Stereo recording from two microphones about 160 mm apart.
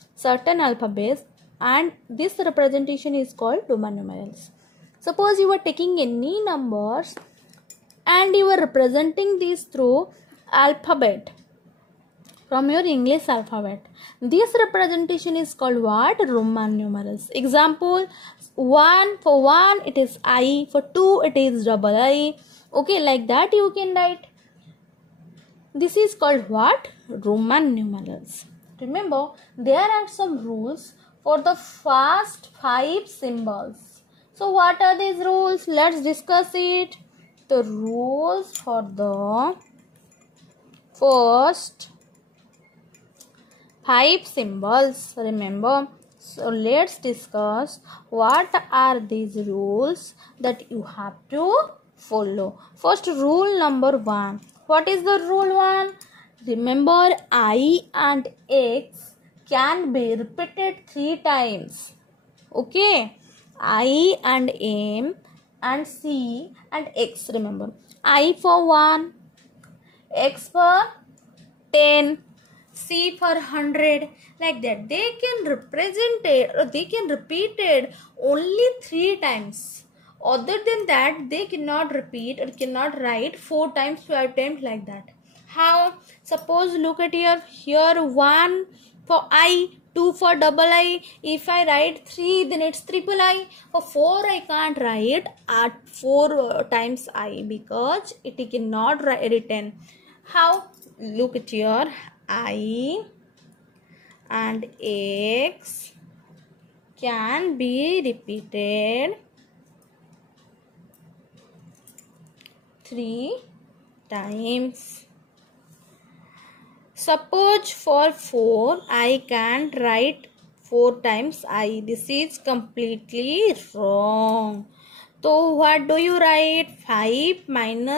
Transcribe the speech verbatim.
certain alphabets, and this representation is called Roman numerals. Suppose you are taking any numbers and you are representing these through alphabet from your English alphabet. This representation is called what? Roman numerals. Example, one, for one it is I, for two it is double I. Okay, like that you can write. This is called what? Roman numerals. Remember, there are some rules for the first five symbols. So what are these rules? Let's discuss it. The rules for the first five symbols. Remember, so let's discuss what are these rules that you have to follow. First, rule number one. What is the rule one? Remember, I and X can be repeated three times. Okay, I and M and C and X. Remember, I for one, X for ten, C for hundred, like that. They can represent it or they can repeat it only three times. Other than that, they cannot repeat or cannot write four times, five times, like that. How? Suppose look at here. Here one for I, two for double I. If I write three, then it's triple I. For four, I can't write at four times I because it cannot write written. How? Look at here. I and X can be repeated three times. Suppose for four, I can't write four times I. This is completely wrong. So what do you write? five minus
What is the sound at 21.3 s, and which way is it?
Speech, 35° left (ahead or behind).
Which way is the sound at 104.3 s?
50° left (ahead or behind).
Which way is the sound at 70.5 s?
20° left (ahead or behind).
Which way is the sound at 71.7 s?
35° left (ahead or behind).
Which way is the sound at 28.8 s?
20° left (ahead or behind).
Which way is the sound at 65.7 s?
25° left (ahead or behind).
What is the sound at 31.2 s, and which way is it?
A woman's voice, 20° left (ahead or behind).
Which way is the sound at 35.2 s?
20° left (ahead or behind).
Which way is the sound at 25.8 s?
30° left (ahead or behind).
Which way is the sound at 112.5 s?
40° left (ahead or behind).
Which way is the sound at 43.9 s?
30° left (ahead or behind).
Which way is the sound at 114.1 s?
50° left (ahead or behind).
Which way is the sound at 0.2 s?
30° left (ahead or behind).